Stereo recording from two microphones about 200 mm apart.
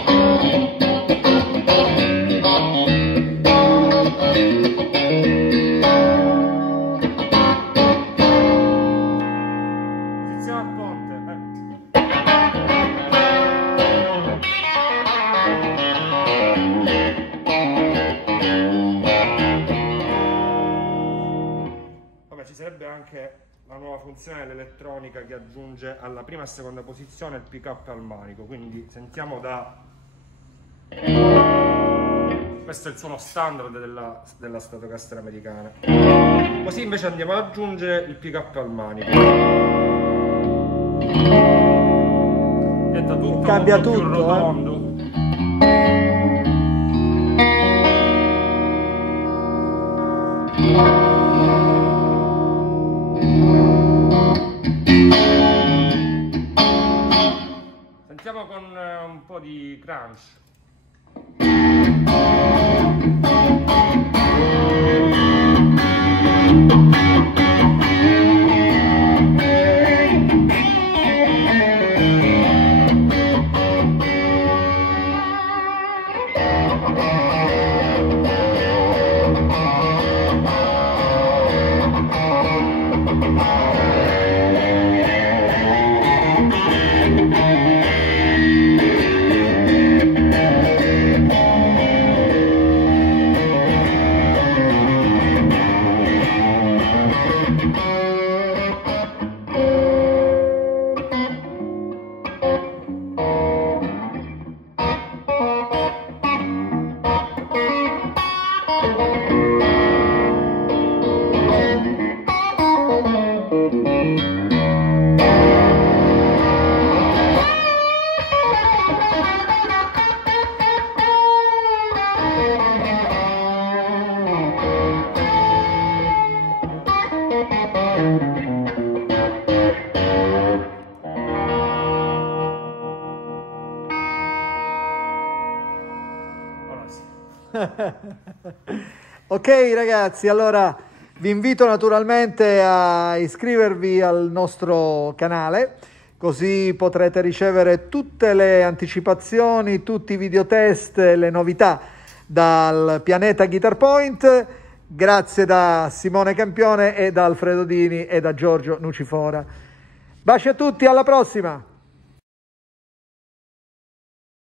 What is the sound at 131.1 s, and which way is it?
Music, 25° left (ahead or behind).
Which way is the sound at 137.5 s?
5° right (ahead or behind).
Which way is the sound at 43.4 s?
10° right (ahead or behind).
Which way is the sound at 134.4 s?
25° left (ahead or behind).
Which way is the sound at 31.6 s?
35° left (ahead or behind).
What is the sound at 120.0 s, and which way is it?
Music, 50° left (ahead or behind).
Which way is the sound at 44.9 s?
25° left (ahead or behind).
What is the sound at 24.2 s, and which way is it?
A man's voice, 10° right (ahead or behind).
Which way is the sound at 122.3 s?
55° left (ahead or behind).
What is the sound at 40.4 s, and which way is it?
Music, 30° left (ahead or behind).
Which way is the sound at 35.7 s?
25° left (ahead or behind).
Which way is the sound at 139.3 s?
5° left (ahead or behind).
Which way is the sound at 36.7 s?
5° right (ahead or behind).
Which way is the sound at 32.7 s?
5° right (ahead or behind).